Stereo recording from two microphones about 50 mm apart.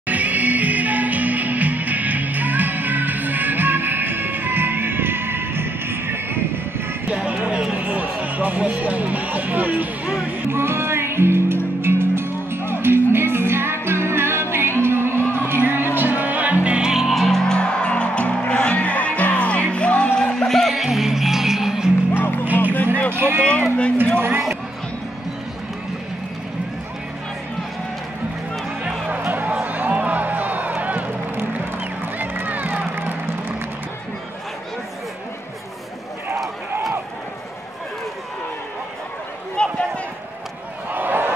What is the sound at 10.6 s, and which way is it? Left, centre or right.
Music, right.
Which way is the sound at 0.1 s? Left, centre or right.
Right.